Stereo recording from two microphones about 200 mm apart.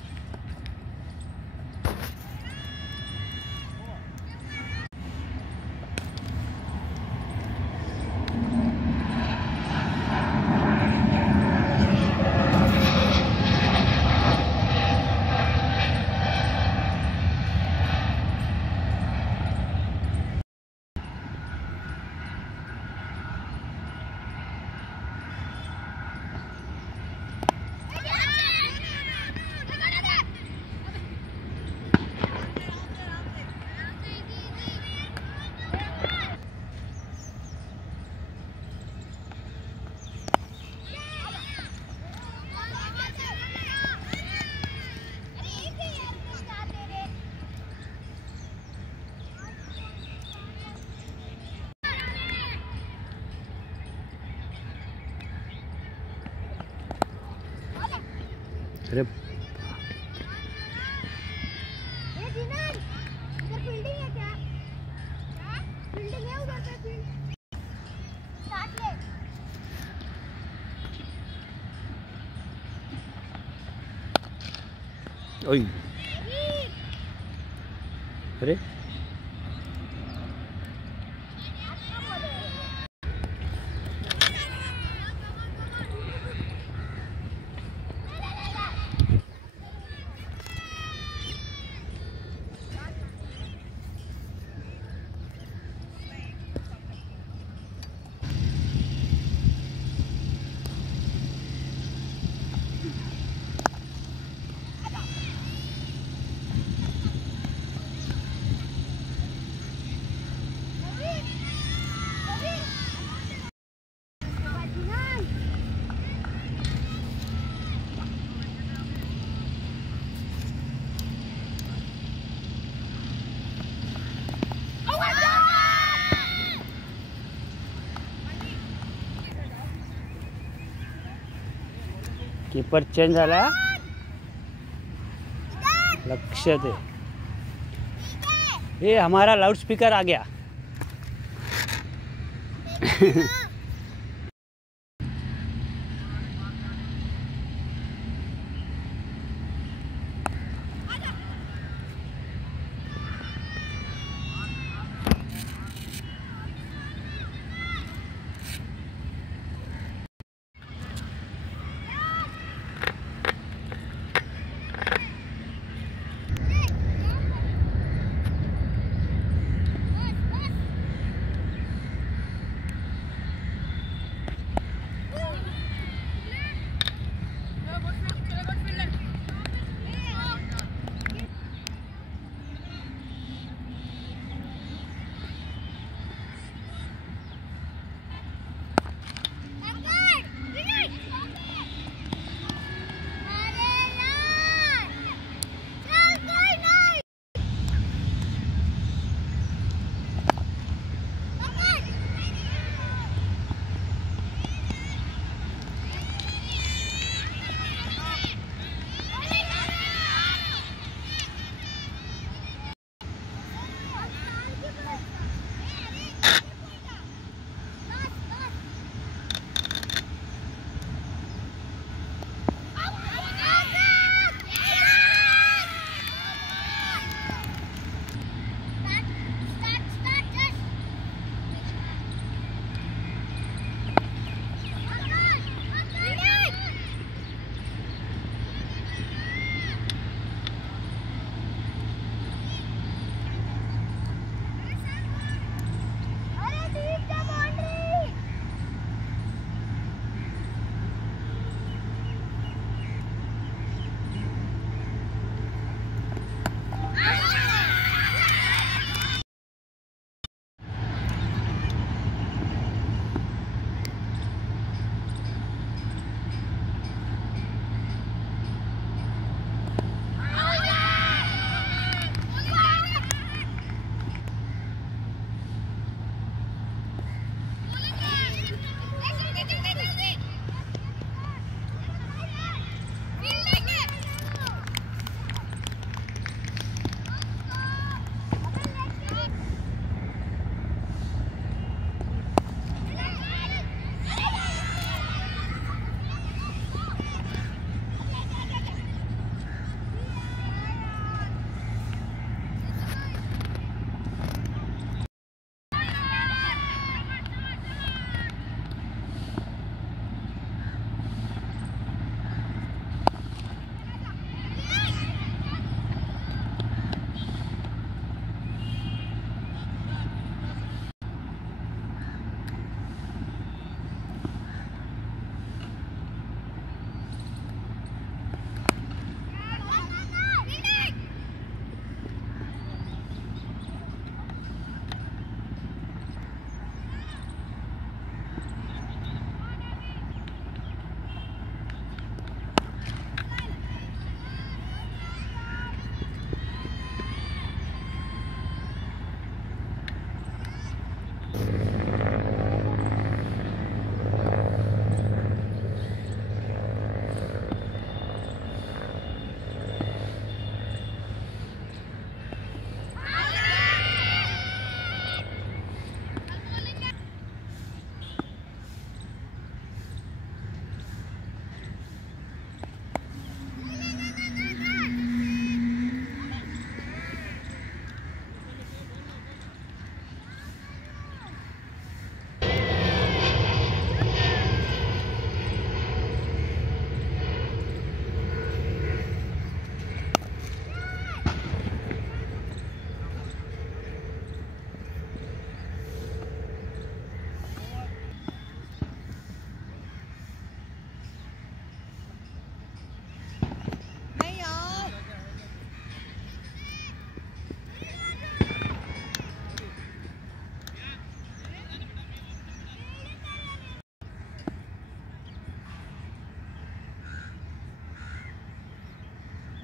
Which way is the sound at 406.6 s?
40° left (ahead or behind).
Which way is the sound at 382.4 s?
35° right (ahead or behind).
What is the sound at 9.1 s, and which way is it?
Vehicle, 5° left (ahead or behind).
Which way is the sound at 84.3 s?
50° right (ahead or behind).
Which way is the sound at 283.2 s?
45° right (ahead or behind).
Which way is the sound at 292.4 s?
5° right (ahead or behind).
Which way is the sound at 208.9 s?
30° left (ahead or behind).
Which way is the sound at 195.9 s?
70° right (ahead or behind).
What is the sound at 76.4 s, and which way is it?
Run, 30° right (ahead or behind).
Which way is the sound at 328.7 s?
10° right (ahead or behind).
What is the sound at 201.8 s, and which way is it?
Vehicle, 10° right (ahead or behind).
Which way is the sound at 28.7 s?
40° left (ahead or behind).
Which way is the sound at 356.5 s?
60° right (ahead or behind).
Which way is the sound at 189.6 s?
40° right (ahead or behind).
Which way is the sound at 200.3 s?
Centre (ahead or behind).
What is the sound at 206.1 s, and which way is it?
Run, 25° left (ahead or behind).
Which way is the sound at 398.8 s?
5° left (ahead or behind).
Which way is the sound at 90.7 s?
Centre (ahead or behind).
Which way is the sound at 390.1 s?
5° right (ahead or behind).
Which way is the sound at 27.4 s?
5° right (ahead or behind).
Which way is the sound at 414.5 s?
5° right (ahead or behind).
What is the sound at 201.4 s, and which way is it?
Vehicle, 30° right (ahead or behind).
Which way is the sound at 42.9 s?
40° left (ahead or behind).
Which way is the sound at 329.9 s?
55° right (ahead or behind).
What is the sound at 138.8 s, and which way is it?
Speech, 5° left (ahead or behind).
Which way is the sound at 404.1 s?
Centre (ahead or behind).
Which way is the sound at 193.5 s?
60° right (ahead or behind).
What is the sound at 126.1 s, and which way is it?
Crowd, 55° right (ahead or behind).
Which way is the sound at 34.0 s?
40° left (ahead or behind).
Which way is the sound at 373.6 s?
20° left (ahead or behind).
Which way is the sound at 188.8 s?
10° right (ahead or behind).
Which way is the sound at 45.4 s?
25° left (ahead or behind).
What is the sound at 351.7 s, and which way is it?
Vehicle, 65° right (ahead or behind).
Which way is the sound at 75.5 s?
15° right (ahead or behind).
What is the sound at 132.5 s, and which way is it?
Speech, 10° left (ahead or behind).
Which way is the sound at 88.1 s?
5° left (ahead or behind).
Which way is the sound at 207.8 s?
30° left (ahead or behind).